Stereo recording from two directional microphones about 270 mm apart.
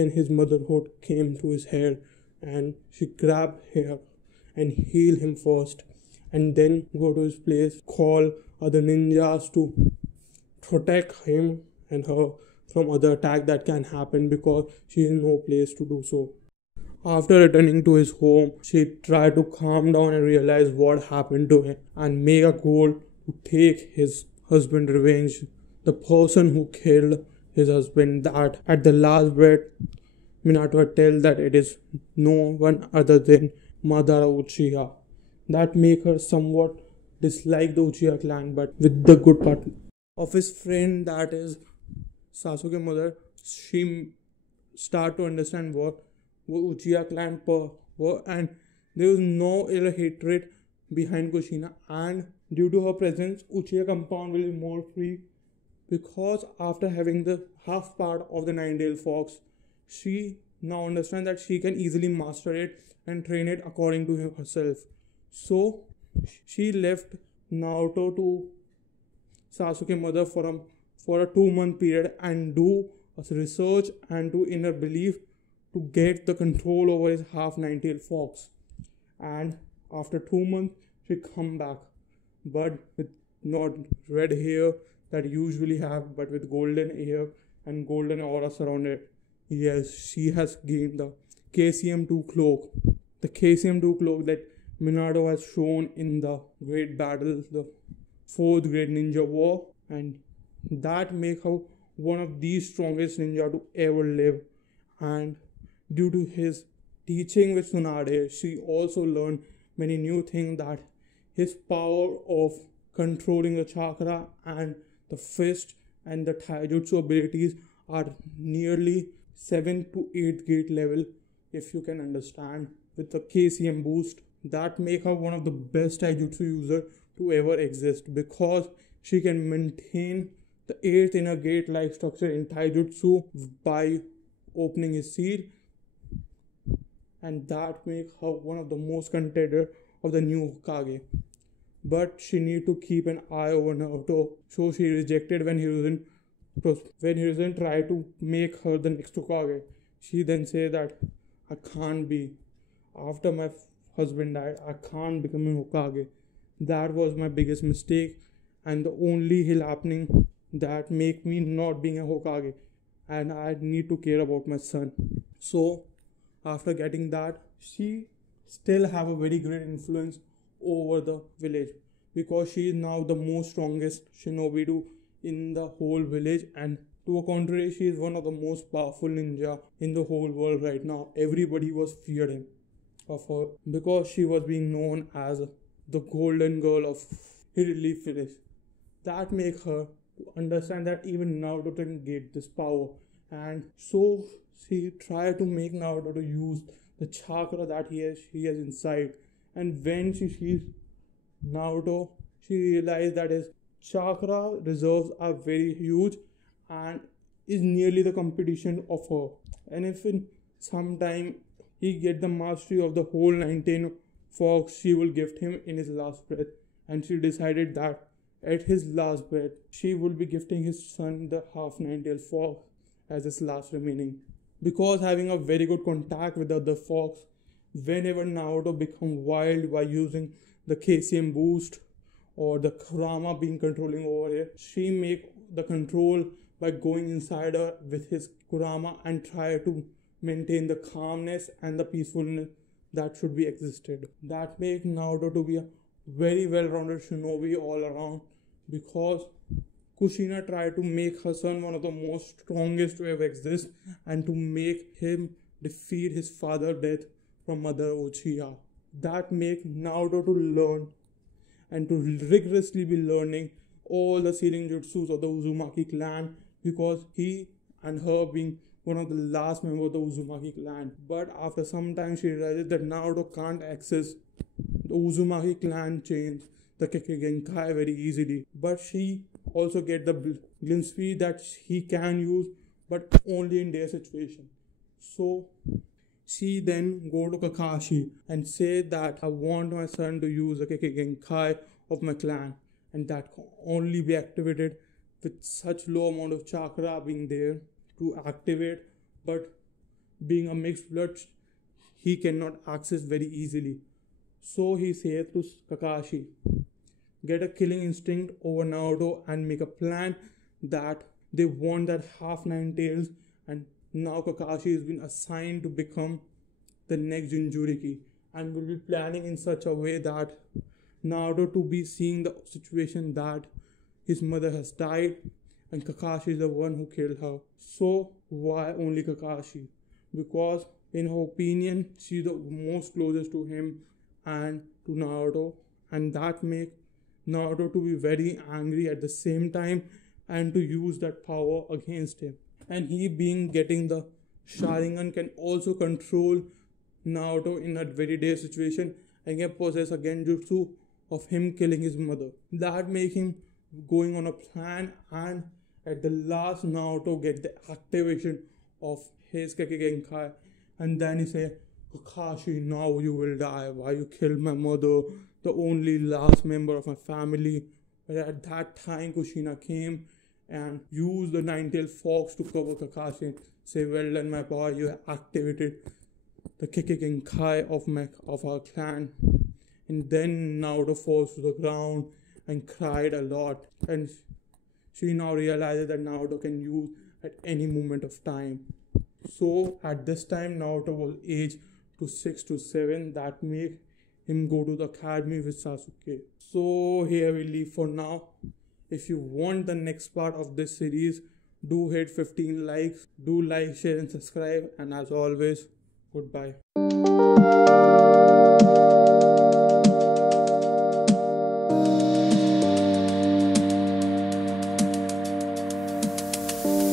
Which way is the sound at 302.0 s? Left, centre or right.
Left.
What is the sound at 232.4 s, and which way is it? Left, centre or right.
Speech, left.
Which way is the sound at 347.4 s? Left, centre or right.
Left.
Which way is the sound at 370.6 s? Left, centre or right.
Left.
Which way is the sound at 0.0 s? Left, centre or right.
Left.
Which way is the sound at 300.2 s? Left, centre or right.
Left.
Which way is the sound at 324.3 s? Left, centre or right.
Left.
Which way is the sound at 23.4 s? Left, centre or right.
Left.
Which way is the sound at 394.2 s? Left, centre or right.
Left.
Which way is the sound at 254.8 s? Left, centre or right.
Left.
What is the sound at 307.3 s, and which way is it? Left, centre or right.
Speech, left.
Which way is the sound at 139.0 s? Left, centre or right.
Left.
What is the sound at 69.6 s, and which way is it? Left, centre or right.
A man's voice, left.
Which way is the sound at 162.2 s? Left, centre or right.
Left.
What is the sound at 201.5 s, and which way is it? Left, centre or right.
Speech, left.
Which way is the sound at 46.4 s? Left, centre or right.
Left.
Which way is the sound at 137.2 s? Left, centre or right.
Left.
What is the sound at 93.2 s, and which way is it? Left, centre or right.
Speech, left.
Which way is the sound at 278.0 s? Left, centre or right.
Left.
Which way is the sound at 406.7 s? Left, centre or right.
Centre.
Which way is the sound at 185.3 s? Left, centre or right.
Left.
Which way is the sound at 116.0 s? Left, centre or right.
Left.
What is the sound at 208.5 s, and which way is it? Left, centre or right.
Speech, left.